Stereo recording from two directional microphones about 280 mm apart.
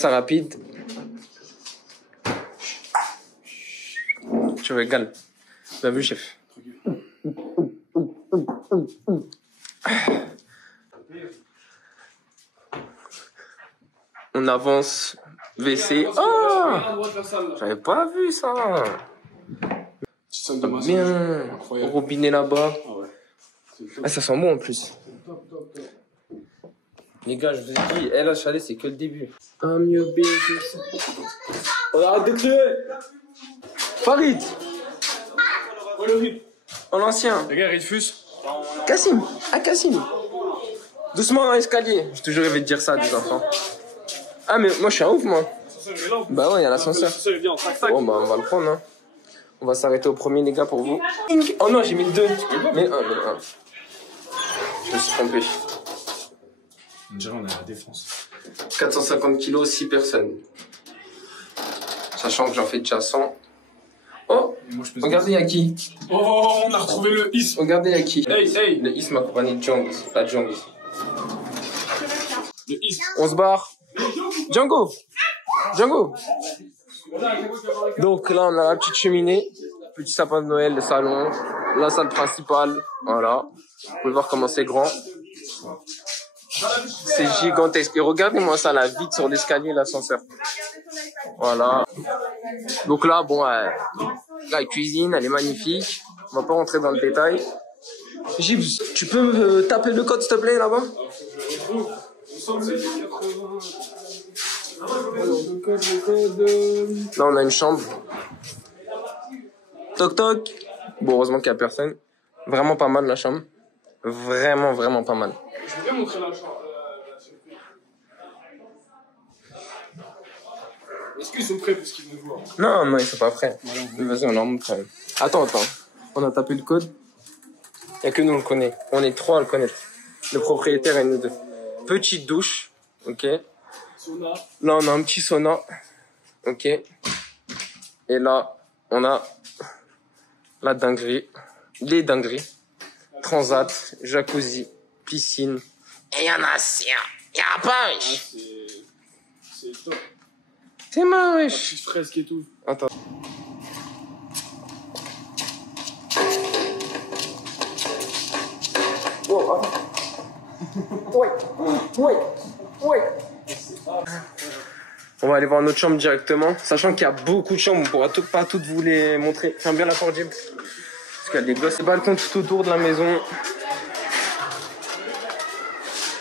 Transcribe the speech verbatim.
rapide. شوف القلب. بابي شوف. On avance. V C. Oh, j'avais pas vu ça. Bien. Au robinet là-bas. Ah, ça sent bon en plus. Les gars, je vous ai dit, elle, la chalet, c'est que le début. I'm your business. On arrête de crier. Farid. En l'ancien. Les gars, il refuse. Kassim. Ah, Kassim. Doucement dans l'escalier. J'ai toujours rêvé de dire ça à des enfants. Ah, mais moi, je suis un ouf, moi. Bah ouais, il y a l'ascenseur. Bon, bah, on va le prendre, hein. On va s'arrêter au premier, les gars, pour vous. Oh non, j'ai mis le deux. Mais le un, mais le un. Je me suis trompé. Déjà, on est à la défense. quatre cent cinquante kilos, six personnes. Sachant que j'en fais déjà cent. Oh, moi, je peux regardez, il y a qui? Oh, on a retrouvé le is. Regardez, il y a qui? Hey, hey. Le is m'accompagne de Django. La Django. Le is. On se barre. Django. Django. Donc là, on a la petite cheminée. Petit sapin de Noël, le salon. La salle principale. Voilà. Vous pouvez voir comment c'est grand. C'est gigantesque. Et regardez-moi ça, la vitre sur l'escalier, l'ascenseur. Voilà. Donc là, bon, euh, la cuisine, elle est magnifique. On va pas rentrer dans le détail. Gibbs, tu peux euh, taper le code, s'il te plaît, là-bas? Là, on a une chambre. Toc toc. Bon, heureusement qu'il n'y a personne. Vraiment pas mal, la chambre. Vraiment, vraiment pas mal. Je vais bien montrer la chambre. Est-ce qu'ils sont prêts pour ce qu'ils vont voir? Non, non, ils sont pas prêts. Vas-y, on leur montre quand même. Attends, attends. On a tapé le code. Il n'y a que nous, on le connaît. On est trois à le connaître. Le propriétaire et nous deux. Petite douche. Ok. Sauna. Là, on a un petit sauna. Ok. Et là, on a la dinguerie. Les dingueries. Transat, jacuzzi, piscine. Et il y en a six. Il n'y en a pas, wesh. C'est top. C'est marrant, wesh. Petite fresque et tout. Attends. Oh, attends. Ouais, ouais, ouais. On va aller voir notre chambre directement. Sachant qu'il y a beaucoup de chambres, on pourra tout, pas toutes vous les montrer. Ferme bien la porte, Jim. Parce qu'il y a des gosses. Les balcons tout autour de la maison.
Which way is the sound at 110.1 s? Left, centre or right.
Centre.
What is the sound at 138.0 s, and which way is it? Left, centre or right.
Speech, centre.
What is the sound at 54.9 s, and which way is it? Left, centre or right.
Speech, centre.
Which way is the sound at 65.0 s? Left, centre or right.
Centre.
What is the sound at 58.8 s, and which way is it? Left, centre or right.
Speech, centre.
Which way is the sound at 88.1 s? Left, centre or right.
Centre.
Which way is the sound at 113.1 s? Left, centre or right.
Centre.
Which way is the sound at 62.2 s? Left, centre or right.
Centre.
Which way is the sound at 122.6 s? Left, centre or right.
Centre.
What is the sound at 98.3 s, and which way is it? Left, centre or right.
Speech, left.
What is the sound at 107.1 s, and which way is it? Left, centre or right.
Speech, centre.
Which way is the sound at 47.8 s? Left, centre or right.
Centre.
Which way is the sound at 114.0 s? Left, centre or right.
Centre.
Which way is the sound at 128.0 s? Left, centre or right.
Centre.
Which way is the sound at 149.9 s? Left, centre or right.
Right.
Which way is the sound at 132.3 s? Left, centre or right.
Centre.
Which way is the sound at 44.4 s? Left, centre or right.
Centre.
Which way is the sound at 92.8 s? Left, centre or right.
Centre.